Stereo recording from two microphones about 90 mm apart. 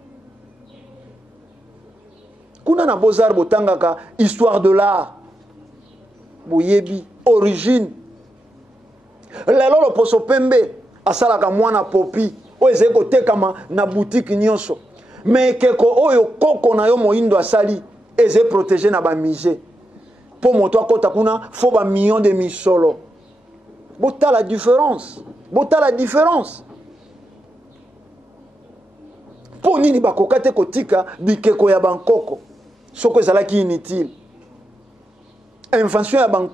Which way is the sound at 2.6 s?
15° right (ahead or behind).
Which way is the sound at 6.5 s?
10° right (ahead or behind).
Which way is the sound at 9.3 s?
10° right (ahead or behind).